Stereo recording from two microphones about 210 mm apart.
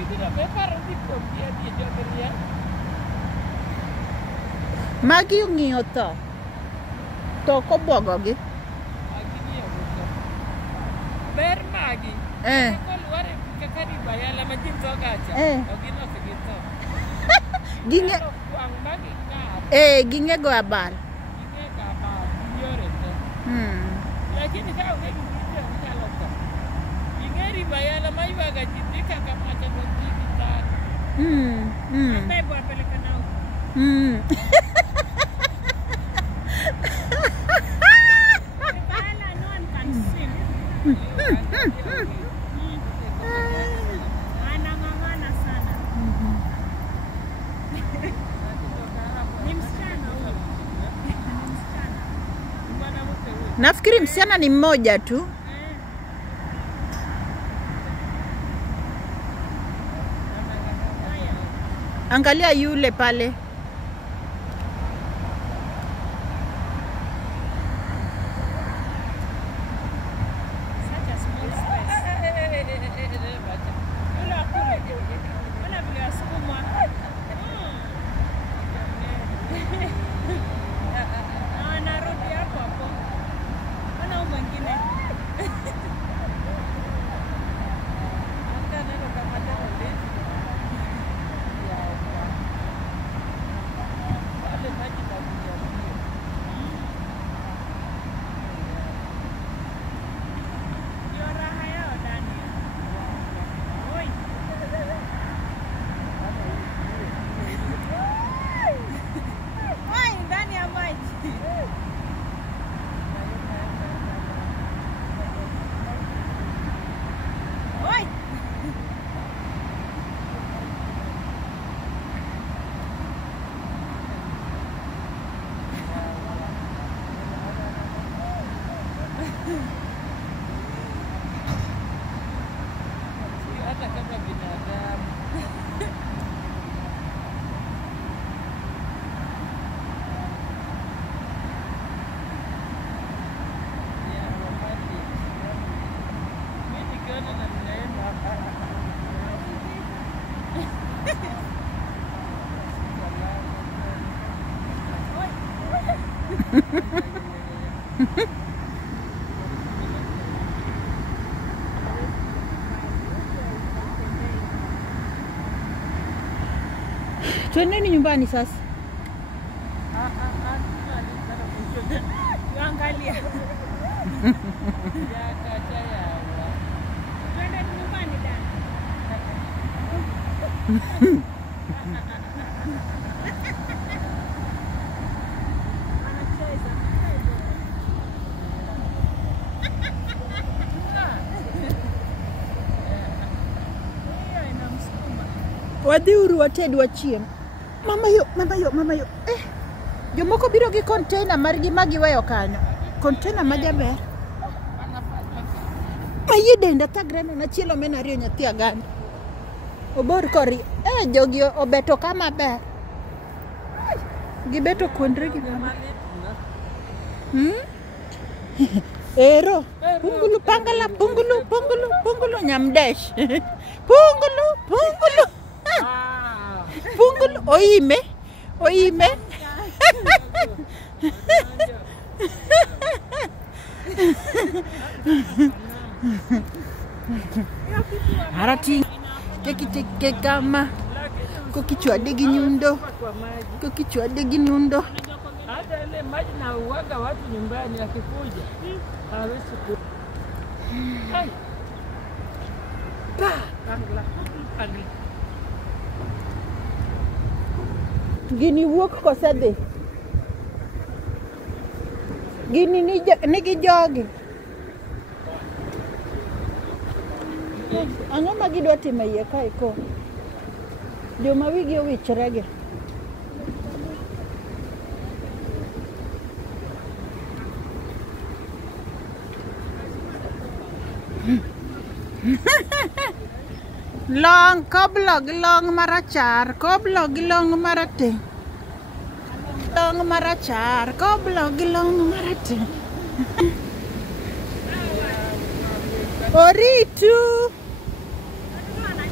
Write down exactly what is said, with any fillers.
Magi ong'iyo tho. To kobuogogi. Magi ni obuogo. Ber magi. Eh. Kolware kaka ni bayala ma gin tho gacha. Eh. Ogin ok gin tho. Ginge. Kwang magi ka. Eh, ginge go abal. Ginge go abal. Yore tho. Hmm. Lakini ka onge gin nyalo tho. Ingeri bayala ma iwaga jindi kaka macha do gini tan. Hmm. Hmm. Amebo apeleka nao. Hmm. Nafikiri msichana ni mmoja tu. Angalia yule pale. Twendeni nyumbani sasa. Angalia. Twendeni nyumbani dada. Wadhiuru wated wachiem. Mama yo, mama yo, mama yo. Eh. Jomoko biro gi container margi magi weyo kanyo. Container majaber. Mayi denda tagreno na chielo mena ariyo nyathi agani. Obor kori. Eh, jogi obeto kama ber. Gibeto kuondre gi mama. Hmm? Ero. Pungulu pangala, pungulu, pungulu, pungulu nyamdesh. Pungulu, pungulu. Pungulu, oime, oime. Harati, keki keki kama, kokichwa degi nyundo, kokichwa degi nyundo. Hata ile maji na uwaga watu nyumbani akikuja, hawezi ku. Hai. Pa, kangla, kangla. Gini wuok kosedhi. Gini ni nigi jogi. Ang'o ma gidwa timo iye kae ko? Joma wigi owichrege. Long koblog long marachar, koblog long marate. Long marachar, koblog long marate. Oritu.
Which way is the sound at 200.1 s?
5° left (ahead or behind).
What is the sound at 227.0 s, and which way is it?
Speech, centre (ahead or behind).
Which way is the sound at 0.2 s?
45° left (ahead or behind).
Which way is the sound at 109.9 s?
65° left (ahead or behind).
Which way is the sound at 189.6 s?
60° left (ahead or behind).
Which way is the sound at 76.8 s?
45° left (ahead or behind).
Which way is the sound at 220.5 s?
10° left (ahead or behind).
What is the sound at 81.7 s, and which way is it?
Vehicle, 55° left (ahead or behind).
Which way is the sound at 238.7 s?
5° left (ahead or behind).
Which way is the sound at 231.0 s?
Centre (ahead or behind).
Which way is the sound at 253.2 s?
45° left (ahead or behind).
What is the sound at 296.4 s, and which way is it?
Speech, 15° right (ahead or behind).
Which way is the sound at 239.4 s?
5° right (ahead or behind).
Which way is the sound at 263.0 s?
5° right (ahead or behind).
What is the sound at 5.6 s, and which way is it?
Speech, 25° left (ahead or behind).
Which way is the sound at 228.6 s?
Centre (ahead or behind).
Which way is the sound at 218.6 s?
30° left (ahead or behind).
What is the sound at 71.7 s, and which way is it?
Music, 40° left (ahead or behind).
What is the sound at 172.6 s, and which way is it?
Vehicle, 65° left (ahead or behind).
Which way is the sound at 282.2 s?
10° right (ahead or behind).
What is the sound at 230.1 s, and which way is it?
Gasp, centre (ahead or behind).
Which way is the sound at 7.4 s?
20° left (ahead or behind).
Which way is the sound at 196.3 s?
30° left (ahead or behind).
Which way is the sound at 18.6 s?
55° left (ahead or behind).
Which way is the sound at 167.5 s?
40° left (ahead or behind).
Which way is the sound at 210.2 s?
25° left (ahead or behind).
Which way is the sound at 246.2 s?
5° left (ahead or behind).